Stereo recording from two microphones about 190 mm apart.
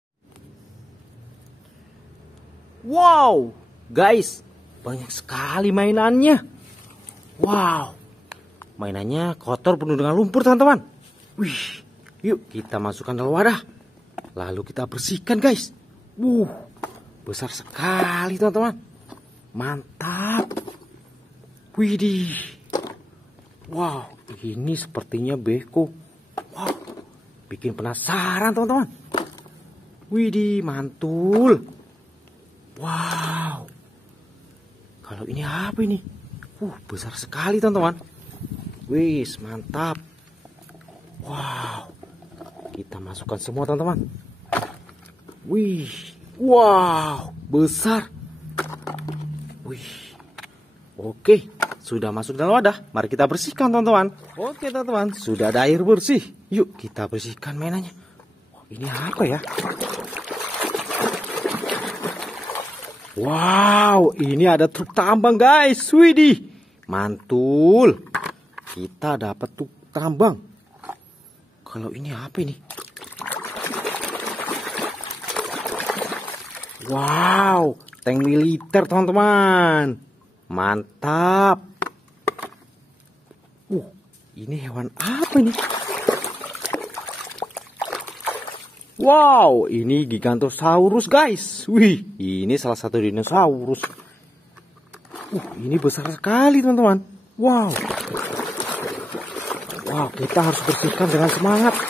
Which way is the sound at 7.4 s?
10° left (ahead or behind).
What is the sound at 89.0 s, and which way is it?
Speech, 10° left (ahead or behind).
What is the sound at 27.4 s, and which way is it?
Speech, 5° left (ahead or behind).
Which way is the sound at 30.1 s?
Centre (ahead or behind).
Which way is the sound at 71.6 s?
Centre (ahead or behind).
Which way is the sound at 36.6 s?
Centre (ahead or behind).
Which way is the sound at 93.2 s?
10° left (ahead or behind).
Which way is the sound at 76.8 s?
10° left (ahead or behind).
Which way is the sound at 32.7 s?
Centre (ahead or behind).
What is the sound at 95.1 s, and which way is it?
Speech, 5° left (ahead or behind).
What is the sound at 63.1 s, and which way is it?
Speech, 10° left (ahead or behind).